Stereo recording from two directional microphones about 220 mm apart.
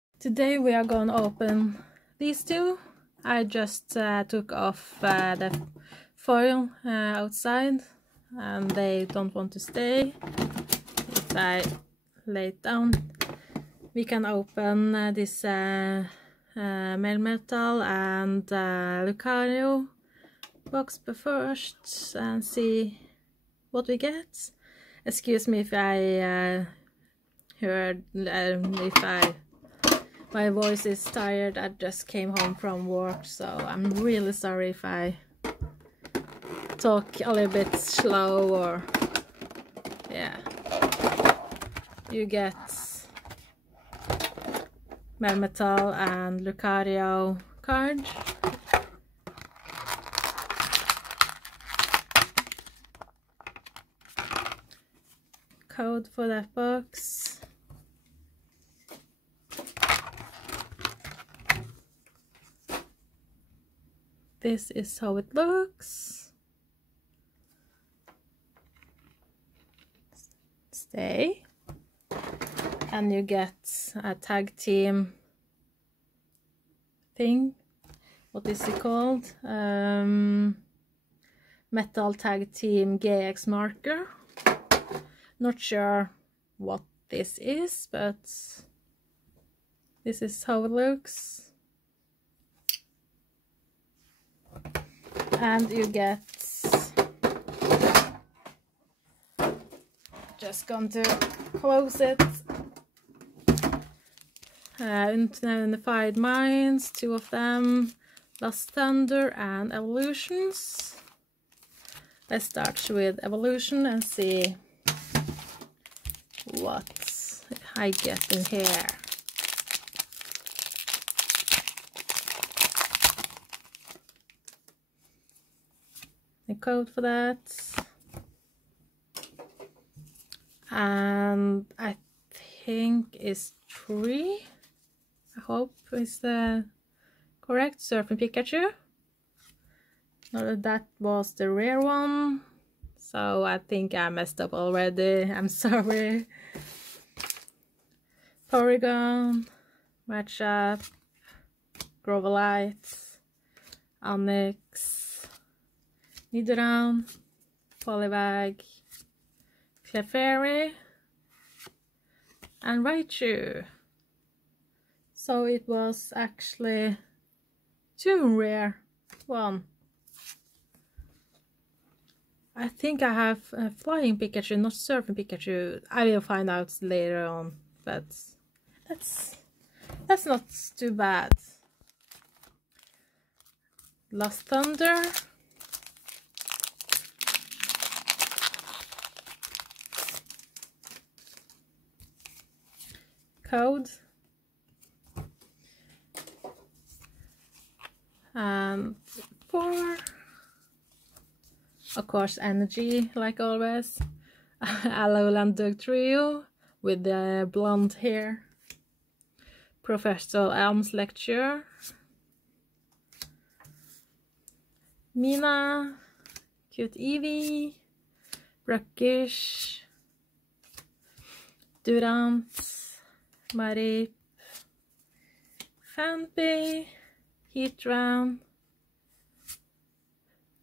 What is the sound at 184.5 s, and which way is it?
Speech, centre (ahead or behind).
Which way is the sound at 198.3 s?
Centre (ahead or behind).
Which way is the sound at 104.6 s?
Centre (ahead or behind).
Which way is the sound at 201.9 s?
Centre (ahead or behind).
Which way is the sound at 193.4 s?
Centre (ahead or behind).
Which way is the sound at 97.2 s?
50° right (ahead or behind).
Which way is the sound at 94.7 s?
45° right (ahead or behind).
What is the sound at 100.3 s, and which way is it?
Speech, centre (ahead or behind).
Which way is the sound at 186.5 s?
Centre (ahead or behind).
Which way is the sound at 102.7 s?
45° right (ahead or behind).